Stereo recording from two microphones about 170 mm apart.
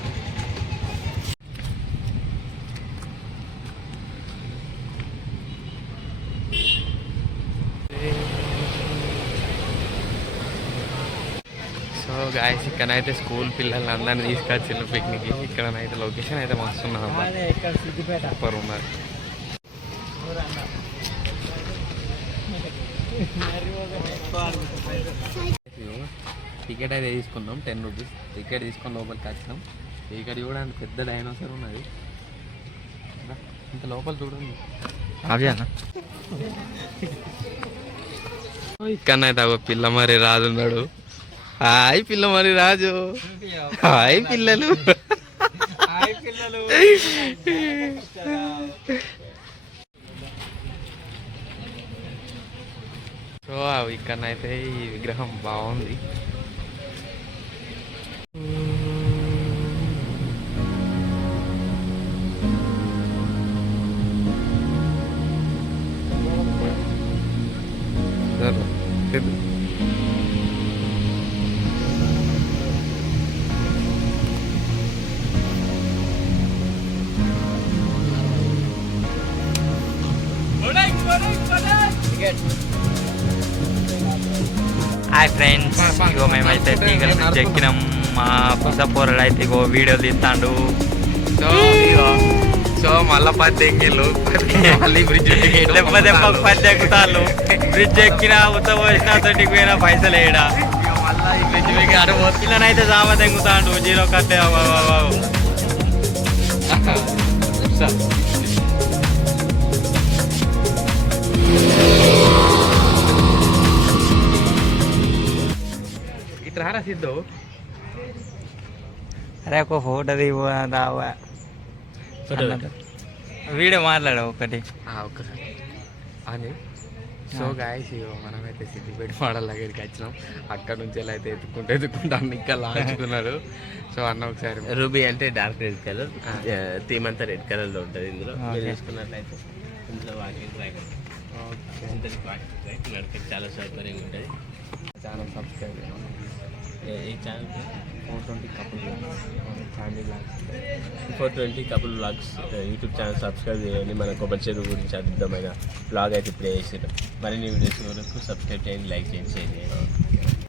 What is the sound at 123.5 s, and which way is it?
Speech, 5° left (ahead or behind).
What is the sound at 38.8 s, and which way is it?
A man's voice, 5° right (ahead or behind).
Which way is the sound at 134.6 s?
20° right (ahead or behind).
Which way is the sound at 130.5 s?
5° right (ahead or behind).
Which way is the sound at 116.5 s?
Centre (ahead or behind).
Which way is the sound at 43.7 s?
5° right (ahead or behind).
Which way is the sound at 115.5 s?
Centre (ahead or behind).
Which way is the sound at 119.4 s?
5° right (ahead or behind).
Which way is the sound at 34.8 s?
15° right (ahead or behind).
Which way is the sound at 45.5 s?
5° right (ahead or behind).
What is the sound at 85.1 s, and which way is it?
Speech, centre (ahead or behind).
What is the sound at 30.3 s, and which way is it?
Speech, 10° left (ahead or behind).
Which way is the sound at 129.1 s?
5° right (ahead or behind).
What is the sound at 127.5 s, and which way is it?
Speech, 10° right (ahead or behind).